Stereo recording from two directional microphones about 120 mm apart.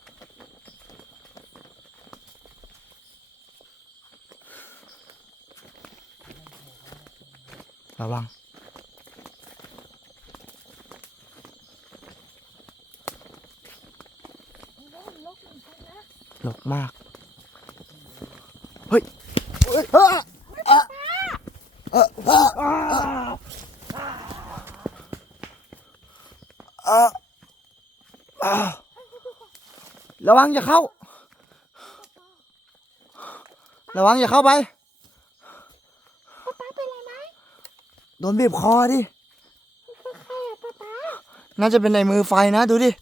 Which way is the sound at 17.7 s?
20° left (ahead or behind).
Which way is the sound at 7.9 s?
15° left (ahead or behind).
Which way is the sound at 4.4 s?
15° left (ahead or behind).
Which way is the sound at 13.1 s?
25° left (ahead or behind).